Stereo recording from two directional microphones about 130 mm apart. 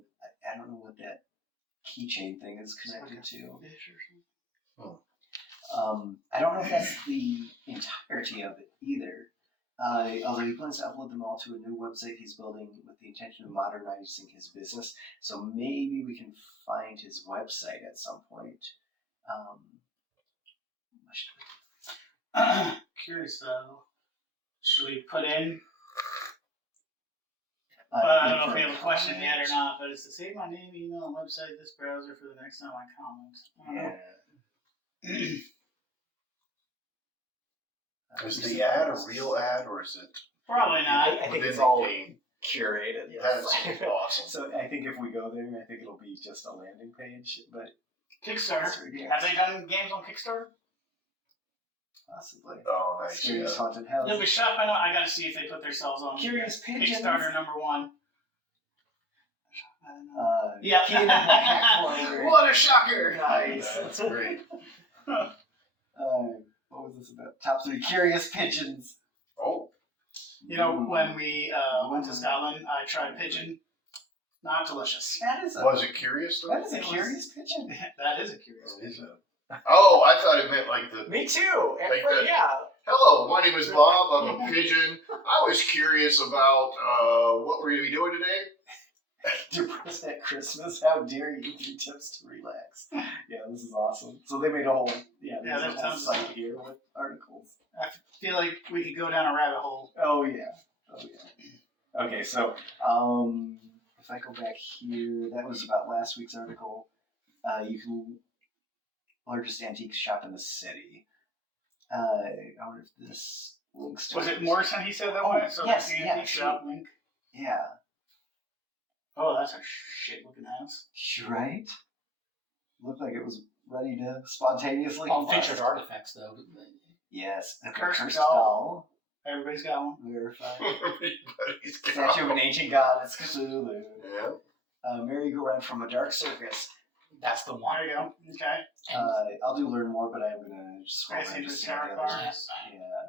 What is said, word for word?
I, I don't know what that keychain thing is connected like to. Oh. Um, I don't know if that's the entirety of it either. Uh, although he plans to upload them all to a new website he's building with the intention of modernizing his business. So maybe we can find his website at some point. Um, Curious though. Should we put in? Uh, well, I don't know if we have a question yet or not, but it's to save my name, email, and website this browser for the next time I comment. I yeah. Is the ad a real ad or is it? Probably not. I, I think it's all game? curated. Yes. That's awesome. So I think if we go there, I think it'll be just a landing page. But Kickstarter. Have they done games on Kickstarter? Possibly. Oh, nice. Curious yeah. Haunted House. You'll be shocked by now. I gotta see if they put themselves on Curious Pigeons. Kickstarter number one. Uh, yeah. What a shocker! Nice. That's great. uh, what was this about? Top three Curious Pigeons. Oh. You know, mm. when we uh, went to Scotland, I tried pigeon. Not delicious. That is a, was it curious? Though? That is a it curious was, pigeon. That is a curious oh, pigeon. Oh, I thought it meant like the... Me too. Like the, yeah. Hello, my name is Bob. I'm a pigeon. I was curious about uh, what we're going to be doing today. Depressed at Christmas. How dare you? Three tips to relax. Yeah, this is awesome. So they made a whole... Yeah, yeah there's a whole site here with articles. I feel like we could go down a rabbit hole. Oh, yeah. Oh, yeah. Okay, so um, if I go back here, that was about last week's article. Uh, you can... Largest antique shop in the city. Uh, I wonder if this links to... Was it Morrison he said that oh, one? So yes, the antique yeah, shop link? Yeah. Oh, that's a shit-looking house. Right? Looked like it was ready to spontaneously... All featured artifacts, though. Yes. The cursed, cursed doll. doll. Everybody's got one. Verified. Everybody's got one. Statue of an ancient god. It's Cthulhu. Yeah. Uh, merry-go-round from a dark circus. That's the one. There you go. Okay. Uh, I'll do learn more, but I'm gonna just scroll down to see the others. Yeah.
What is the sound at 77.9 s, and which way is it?
A man's voice, 15° left (ahead or behind).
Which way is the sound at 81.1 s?
25° right (ahead or behind).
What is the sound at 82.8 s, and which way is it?
A man's voice, 20° left (ahead or behind).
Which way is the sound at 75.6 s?
20° left (ahead or behind).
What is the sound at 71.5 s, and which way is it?
Speech, 15° left (ahead or behind).